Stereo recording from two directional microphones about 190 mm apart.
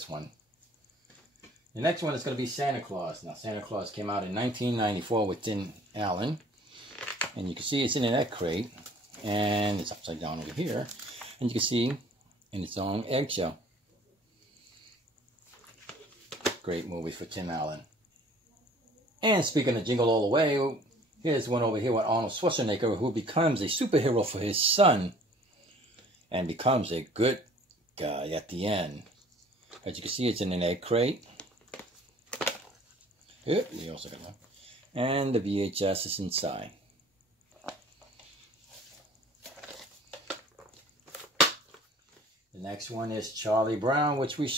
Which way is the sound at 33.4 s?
30° right (ahead or behind).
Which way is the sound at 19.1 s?
25° right (ahead or behind).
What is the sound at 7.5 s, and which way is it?
Speech, 25° right (ahead or behind).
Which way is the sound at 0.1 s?
20° right (ahead or behind).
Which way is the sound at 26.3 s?
30° right (ahead or behind).